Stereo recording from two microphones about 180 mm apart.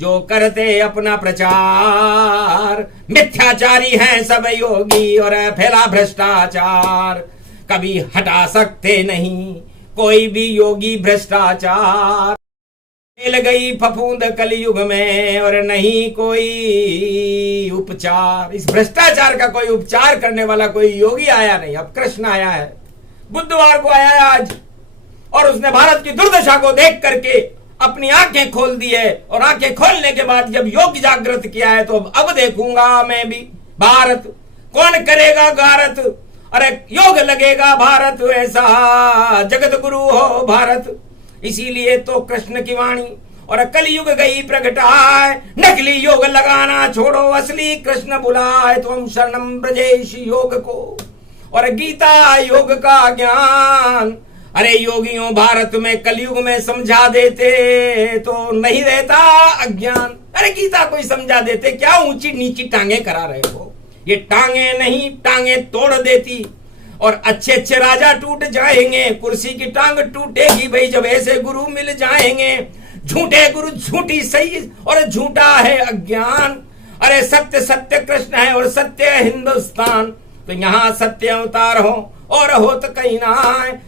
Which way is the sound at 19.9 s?
55° right (ahead or behind).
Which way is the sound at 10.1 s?
55° right (ahead or behind).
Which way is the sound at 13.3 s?
55° right (ahead or behind).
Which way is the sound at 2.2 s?
60° right (ahead or behind).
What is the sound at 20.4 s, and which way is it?
Speech, centre (ahead or behind).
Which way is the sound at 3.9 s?
55° right (ahead or behind).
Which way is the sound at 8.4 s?
55° right (ahead or behind).